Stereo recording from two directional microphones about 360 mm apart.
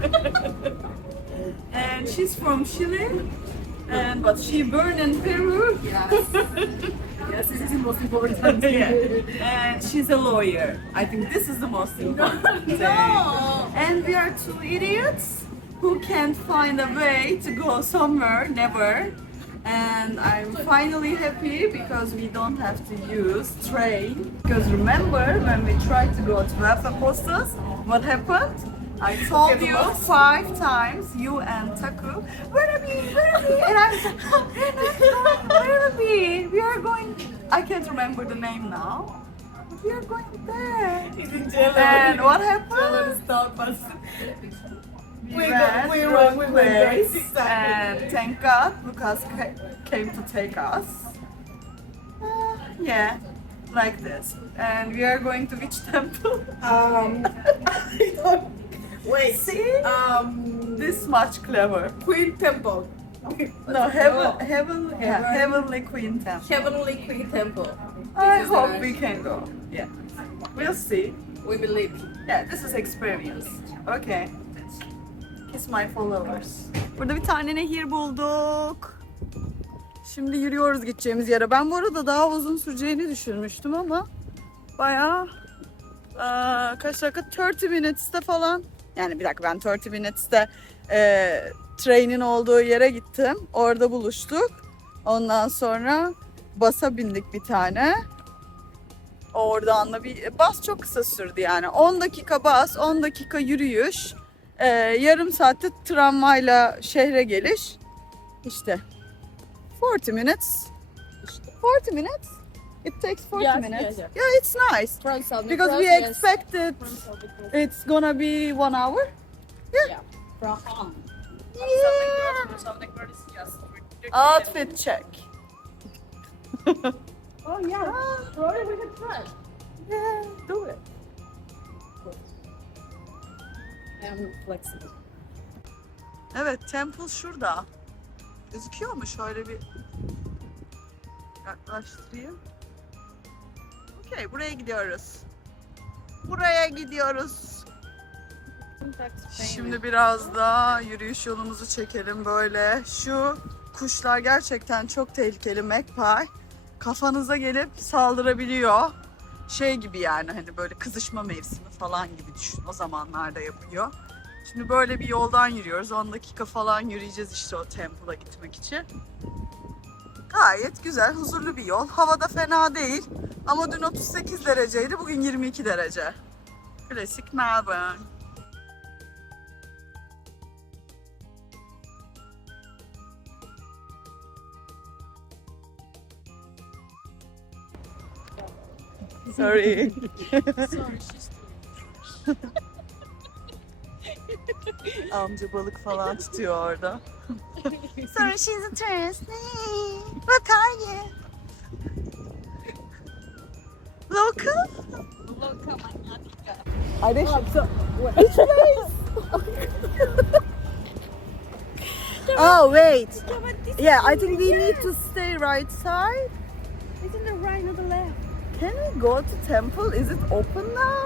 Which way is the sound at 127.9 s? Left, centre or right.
Centre.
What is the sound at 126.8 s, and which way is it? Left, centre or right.
Speech, centre.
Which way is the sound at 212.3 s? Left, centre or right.
Centre.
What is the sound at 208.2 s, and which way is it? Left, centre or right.
Speech, centre.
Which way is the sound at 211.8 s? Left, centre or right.
Centre.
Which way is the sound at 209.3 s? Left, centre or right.
Centre.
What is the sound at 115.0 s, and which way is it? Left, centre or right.
A woman's voice, centre.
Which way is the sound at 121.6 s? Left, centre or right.
Centre.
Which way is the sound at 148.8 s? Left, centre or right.
Centre.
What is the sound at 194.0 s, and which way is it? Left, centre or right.
Music, centre.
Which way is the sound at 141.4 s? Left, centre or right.
Centre.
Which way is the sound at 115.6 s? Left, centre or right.
Centre.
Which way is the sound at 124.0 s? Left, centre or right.
Centre.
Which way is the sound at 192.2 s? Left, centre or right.
Centre.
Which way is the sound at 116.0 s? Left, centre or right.
Centre.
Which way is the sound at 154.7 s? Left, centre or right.
Centre.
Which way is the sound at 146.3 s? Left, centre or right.
Centre.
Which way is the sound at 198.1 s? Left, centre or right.
Centre.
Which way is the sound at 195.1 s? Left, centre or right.
Centre.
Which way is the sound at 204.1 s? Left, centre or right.
Centre.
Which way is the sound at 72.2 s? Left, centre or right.
Centre.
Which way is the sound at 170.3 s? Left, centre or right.
Centre.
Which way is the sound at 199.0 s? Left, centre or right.
Centre.